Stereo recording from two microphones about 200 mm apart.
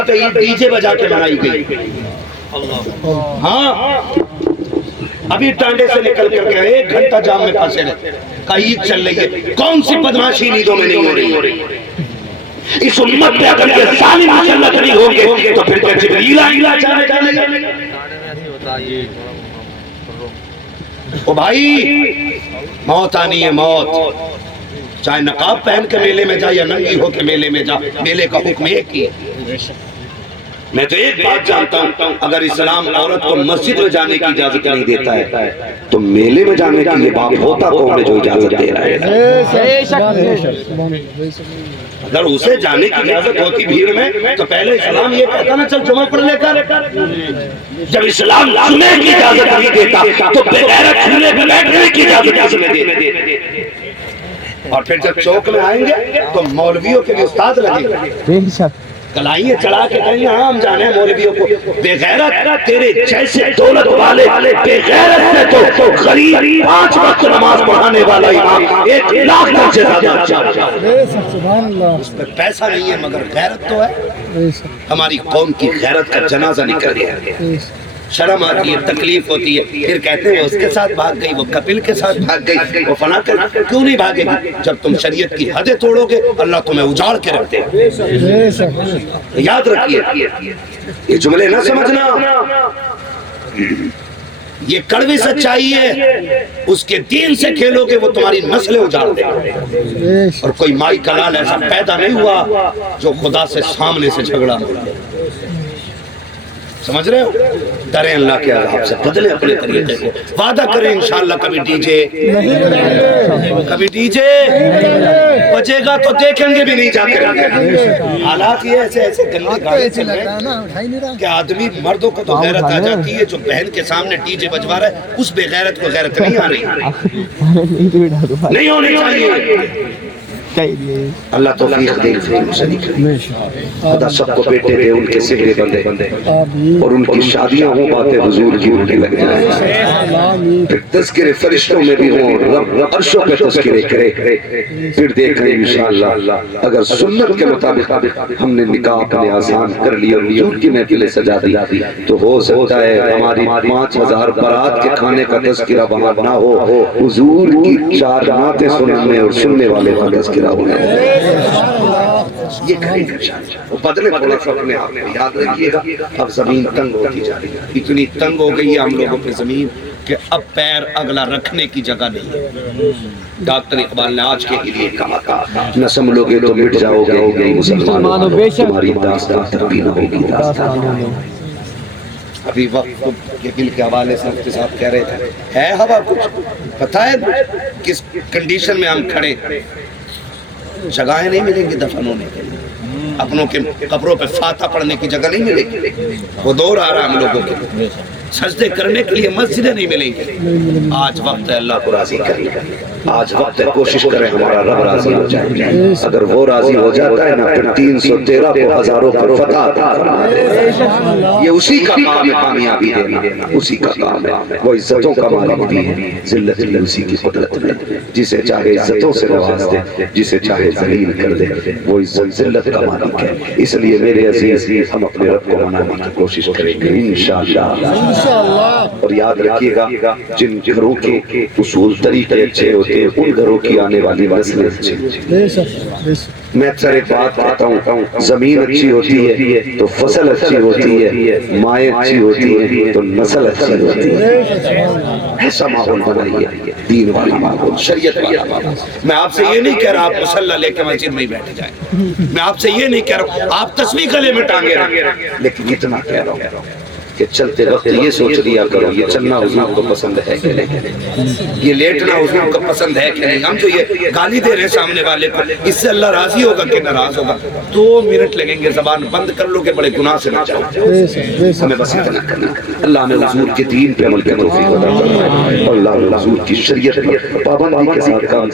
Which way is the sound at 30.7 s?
35° right (ahead or behind).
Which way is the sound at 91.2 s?
50° right (ahead or behind).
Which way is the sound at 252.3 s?
5° right (ahead or behind).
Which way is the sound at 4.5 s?
25° right (ahead or behind).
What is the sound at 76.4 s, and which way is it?
Speech, 45° right (ahead or behind).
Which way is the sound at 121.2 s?
Centre (ahead or behind).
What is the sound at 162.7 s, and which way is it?
Speech, 50° right (ahead or behind).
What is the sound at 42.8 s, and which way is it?
A man's voice, 35° right (ahead or behind).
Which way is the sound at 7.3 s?
30° right (ahead or behind).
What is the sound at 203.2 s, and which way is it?
Speech, 50° right (ahead or behind).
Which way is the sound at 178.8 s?
50° right (ahead or behind).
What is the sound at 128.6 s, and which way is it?
Speech, 45° right (ahead or behind).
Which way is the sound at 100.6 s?
Centre (ahead or behind).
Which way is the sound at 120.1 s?
20° right (ahead or behind).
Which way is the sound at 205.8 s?
50° right (ahead or behind).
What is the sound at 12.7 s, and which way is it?
A man's voice, 40° right (ahead or behind).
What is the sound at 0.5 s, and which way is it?
A man's voice, 5° right (ahead or behind).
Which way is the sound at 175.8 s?
50° right (ahead or behind).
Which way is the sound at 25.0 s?
5° right (ahead or behind).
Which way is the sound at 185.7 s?
Centre (ahead or behind).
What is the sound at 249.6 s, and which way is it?
A man's voice, 5° right (ahead or behind).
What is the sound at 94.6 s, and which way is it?
A man's voice, centre (ahead or behind).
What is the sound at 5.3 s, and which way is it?
A man's voice, 5° right (ahead or behind).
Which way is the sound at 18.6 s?
10° left (ahead or behind).